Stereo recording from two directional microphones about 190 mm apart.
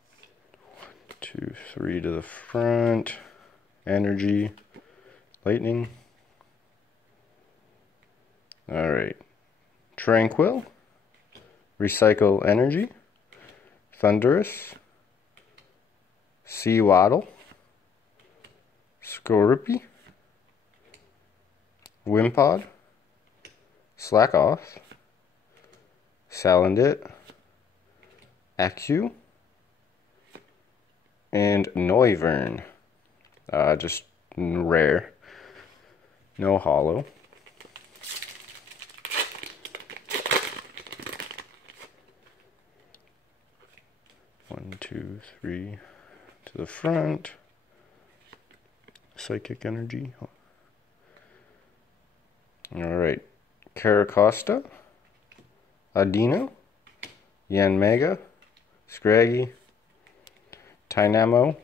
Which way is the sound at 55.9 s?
15° left (ahead or behind).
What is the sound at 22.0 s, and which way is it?
Speech, 10° left (ahead or behind).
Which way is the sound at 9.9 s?
10° left (ahead or behind).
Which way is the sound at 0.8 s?
5° left (ahead or behind).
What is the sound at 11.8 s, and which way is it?
Speech, 10° left (ahead or behind).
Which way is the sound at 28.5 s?
15° left (ahead or behind).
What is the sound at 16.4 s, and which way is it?
Speech, 15° left (ahead or behind).